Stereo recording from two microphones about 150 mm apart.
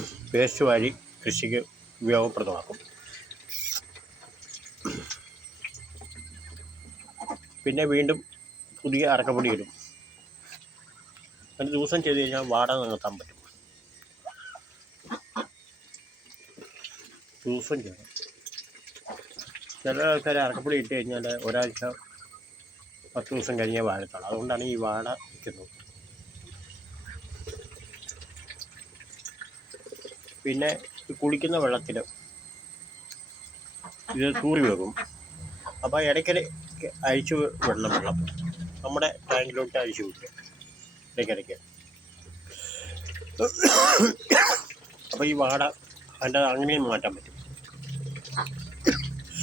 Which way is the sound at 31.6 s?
5° right (ahead or behind).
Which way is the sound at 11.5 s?
20° right (ahead or behind).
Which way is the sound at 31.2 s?
5° left (ahead or behind).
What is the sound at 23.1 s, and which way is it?
Speech, 15° right (ahead or behind).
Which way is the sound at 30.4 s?
15° right (ahead or behind).